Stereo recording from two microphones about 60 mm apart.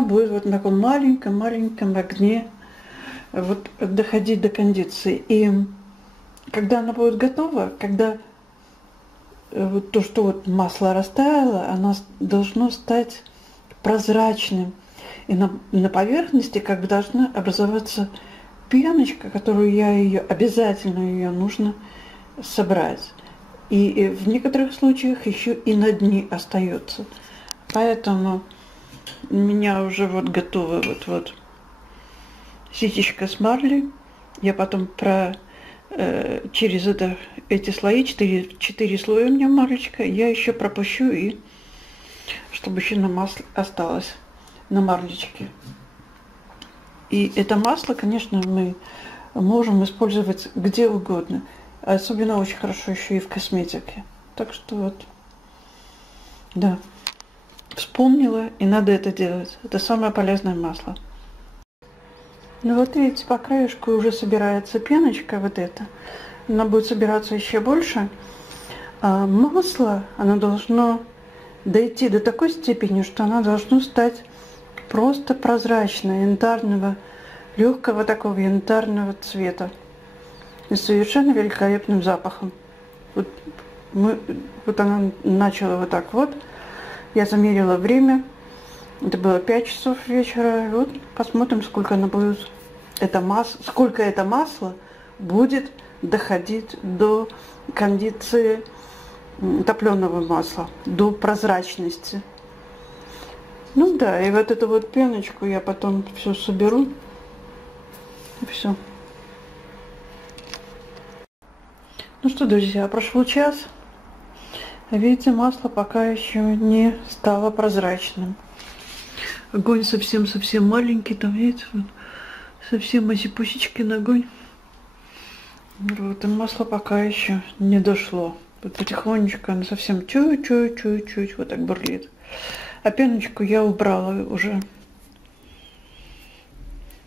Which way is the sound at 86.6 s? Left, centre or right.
Left.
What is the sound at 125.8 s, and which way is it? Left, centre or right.
Speech, centre.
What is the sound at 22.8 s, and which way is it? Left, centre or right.
Speech, centre.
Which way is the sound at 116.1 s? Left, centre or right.
Left.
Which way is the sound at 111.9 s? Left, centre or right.
Centre.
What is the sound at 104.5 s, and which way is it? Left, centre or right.
Speech, centre.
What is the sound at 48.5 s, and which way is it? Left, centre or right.
Speech, centre.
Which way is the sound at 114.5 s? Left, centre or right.
Left.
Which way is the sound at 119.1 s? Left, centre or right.
Centre.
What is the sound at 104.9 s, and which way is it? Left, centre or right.
Speech, centre.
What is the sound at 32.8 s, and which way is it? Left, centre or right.
Speech, centre.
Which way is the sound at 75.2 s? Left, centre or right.
Centre.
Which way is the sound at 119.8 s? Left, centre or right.
Left.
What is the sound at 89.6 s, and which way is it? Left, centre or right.
Speech, left.